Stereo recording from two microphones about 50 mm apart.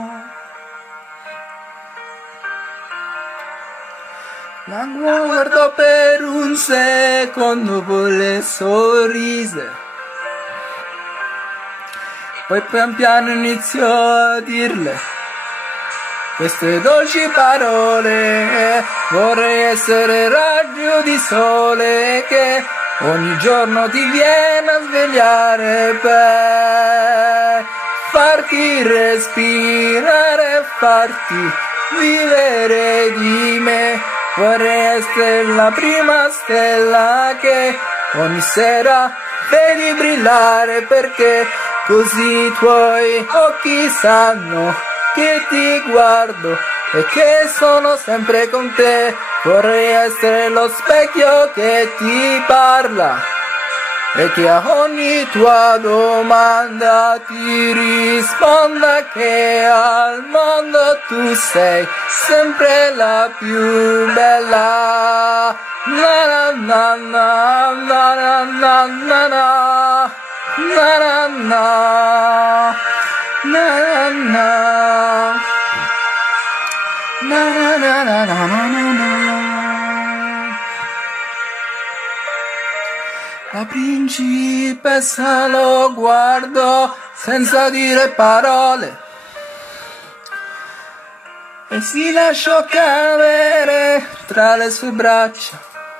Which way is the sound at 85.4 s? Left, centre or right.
Left.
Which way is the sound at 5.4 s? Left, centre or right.
Left.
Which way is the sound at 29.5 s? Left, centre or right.
Left.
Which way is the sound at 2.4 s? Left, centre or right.
Right.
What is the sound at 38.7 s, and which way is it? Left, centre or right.
Music, left.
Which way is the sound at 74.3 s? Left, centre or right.
Centre.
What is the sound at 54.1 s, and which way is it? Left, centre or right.
Music, left.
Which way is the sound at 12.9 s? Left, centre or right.
Left.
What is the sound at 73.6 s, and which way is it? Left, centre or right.
Music, left.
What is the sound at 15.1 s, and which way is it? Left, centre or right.
Music, right.